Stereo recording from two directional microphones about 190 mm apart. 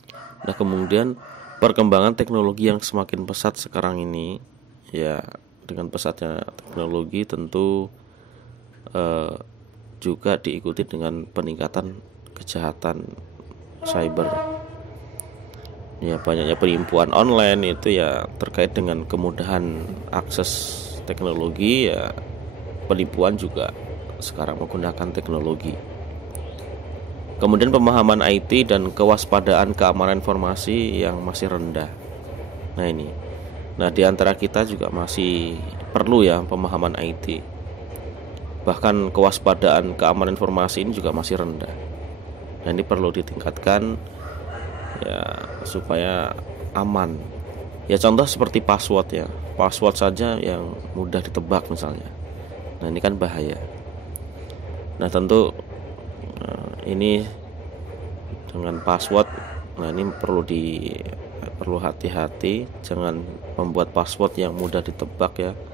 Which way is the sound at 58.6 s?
35° right (ahead or behind).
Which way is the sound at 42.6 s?
40° right (ahead or behind).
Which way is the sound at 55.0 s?
35° right (ahead or behind).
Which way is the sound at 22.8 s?
35° right (ahead or behind).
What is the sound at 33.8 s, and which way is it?
Speech, 40° right (ahead or behind).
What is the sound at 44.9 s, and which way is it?
Speech, 35° right (ahead or behind).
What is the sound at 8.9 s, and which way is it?
Speech, 35° right (ahead or behind).